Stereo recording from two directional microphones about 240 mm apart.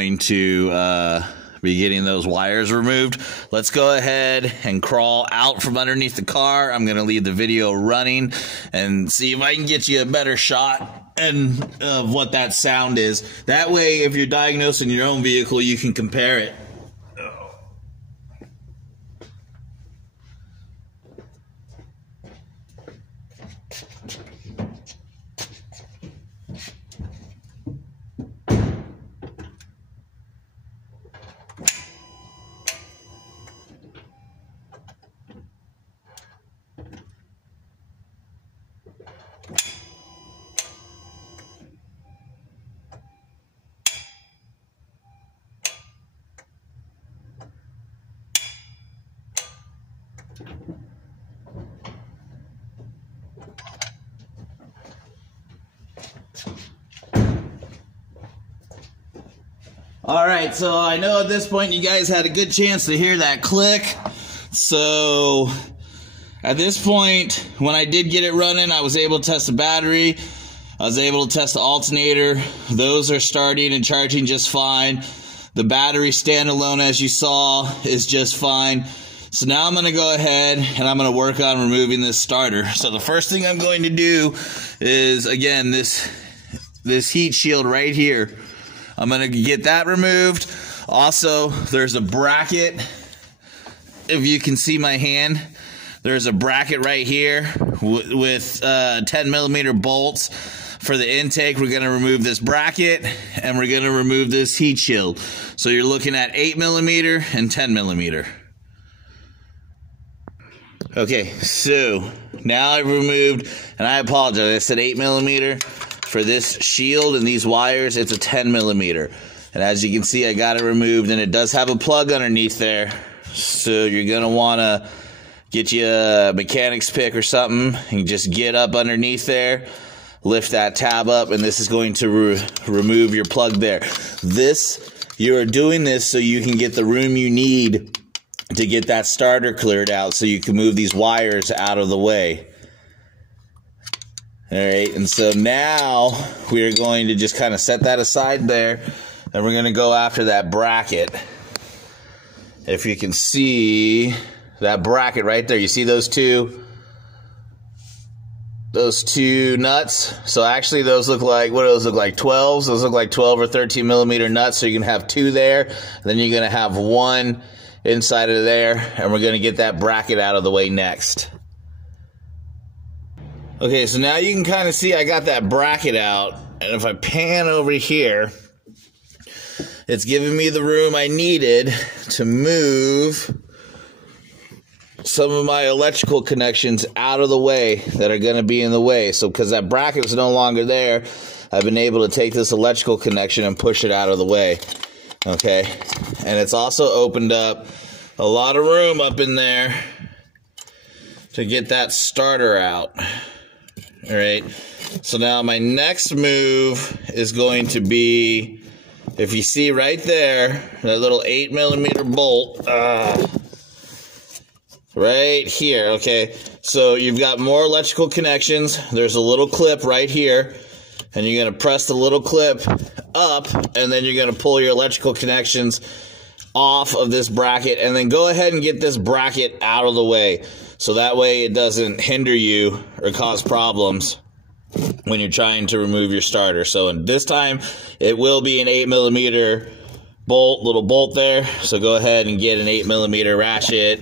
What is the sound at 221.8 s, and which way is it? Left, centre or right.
Speech, right.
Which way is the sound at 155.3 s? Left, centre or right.
Centre.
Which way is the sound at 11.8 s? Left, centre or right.
Right.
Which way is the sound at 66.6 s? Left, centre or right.
Right.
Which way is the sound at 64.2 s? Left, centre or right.
Right.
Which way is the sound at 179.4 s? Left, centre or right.
Right.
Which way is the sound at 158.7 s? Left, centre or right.
Centre.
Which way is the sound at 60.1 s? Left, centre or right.
Centre.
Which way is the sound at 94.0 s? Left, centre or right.
Right.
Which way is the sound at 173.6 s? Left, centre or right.
Right.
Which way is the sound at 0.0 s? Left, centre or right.
Right.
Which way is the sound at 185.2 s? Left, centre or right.
Right.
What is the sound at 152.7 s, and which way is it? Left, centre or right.
Speech, right.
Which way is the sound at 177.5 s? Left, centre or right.
Right.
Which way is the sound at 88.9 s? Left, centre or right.
Right.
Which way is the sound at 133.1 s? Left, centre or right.
Right.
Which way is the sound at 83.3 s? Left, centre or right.
Right.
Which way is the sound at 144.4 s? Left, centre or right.
Right.